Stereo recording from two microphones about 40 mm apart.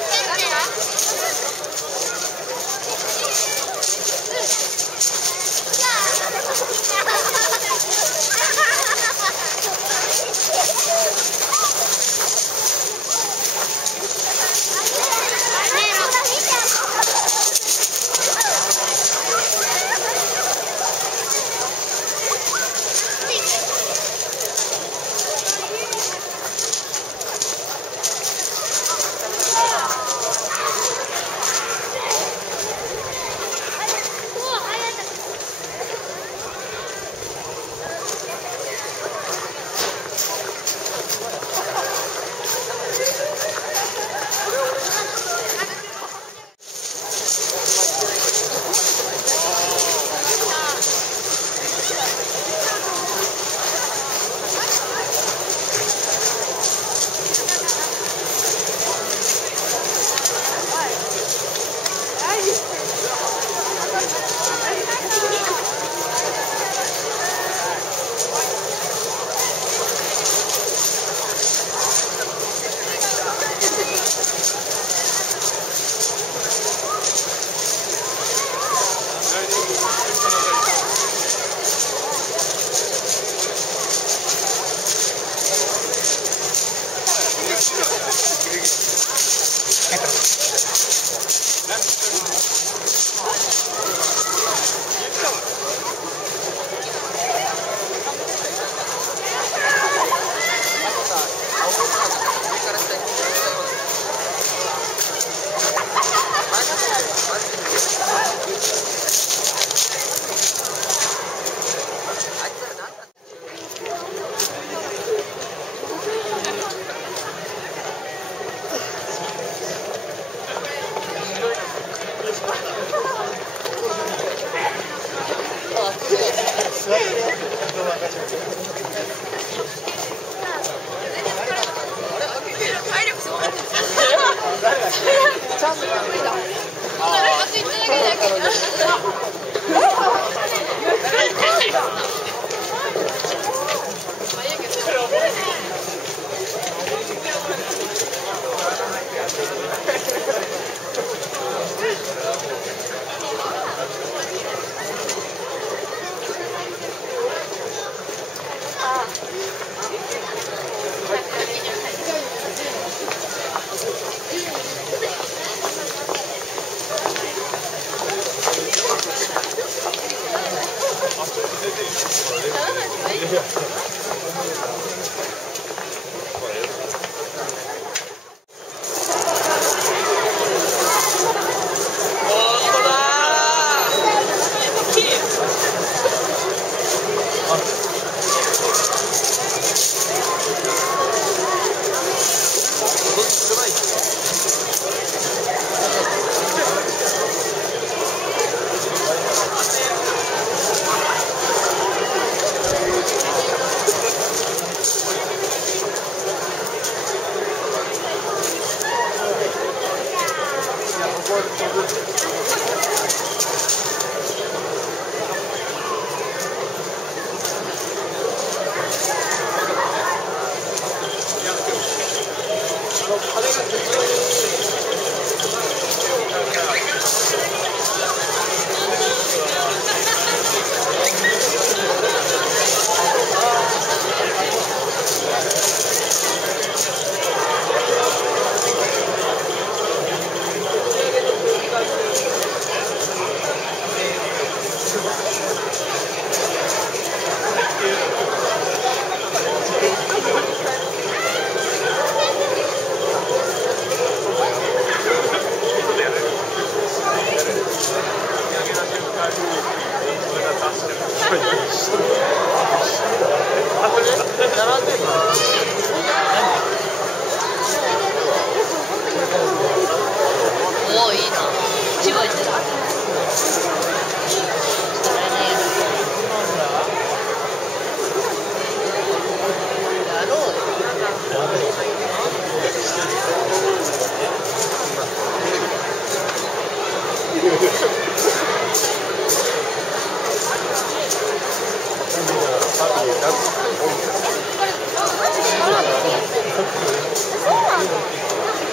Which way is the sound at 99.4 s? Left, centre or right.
Centre.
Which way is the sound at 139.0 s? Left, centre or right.
Centre.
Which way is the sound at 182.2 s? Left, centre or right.
Centre.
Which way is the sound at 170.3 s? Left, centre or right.
Centre.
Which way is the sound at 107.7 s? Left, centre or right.
Centre.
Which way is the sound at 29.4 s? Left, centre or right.
Centre.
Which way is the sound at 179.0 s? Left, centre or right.
Centre.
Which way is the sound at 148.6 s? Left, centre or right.
Centre.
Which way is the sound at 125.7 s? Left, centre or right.
Centre.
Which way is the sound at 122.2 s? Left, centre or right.
Centre.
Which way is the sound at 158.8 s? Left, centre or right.
Centre.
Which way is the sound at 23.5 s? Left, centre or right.
Centre.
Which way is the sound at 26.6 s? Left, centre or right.
Centre.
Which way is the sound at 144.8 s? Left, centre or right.
Centre.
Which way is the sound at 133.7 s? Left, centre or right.
Left.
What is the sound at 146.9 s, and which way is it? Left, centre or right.
Run, centre.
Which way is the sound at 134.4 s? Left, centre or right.
Centre.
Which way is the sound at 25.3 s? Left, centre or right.
Centre.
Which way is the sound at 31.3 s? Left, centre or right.
Centre.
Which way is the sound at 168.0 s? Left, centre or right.
Centre.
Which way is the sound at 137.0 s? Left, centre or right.
Centre.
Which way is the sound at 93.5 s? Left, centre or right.
Centre.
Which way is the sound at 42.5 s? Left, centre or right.
Left.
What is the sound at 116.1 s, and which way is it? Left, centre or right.
Chatter, centre.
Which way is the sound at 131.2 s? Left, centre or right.
Centre.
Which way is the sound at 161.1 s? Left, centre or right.
Centre.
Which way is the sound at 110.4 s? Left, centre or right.
Centre.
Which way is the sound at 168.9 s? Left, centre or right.
Centre.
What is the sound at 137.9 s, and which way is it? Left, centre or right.
Chatter, left.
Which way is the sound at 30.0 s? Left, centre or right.
Centre.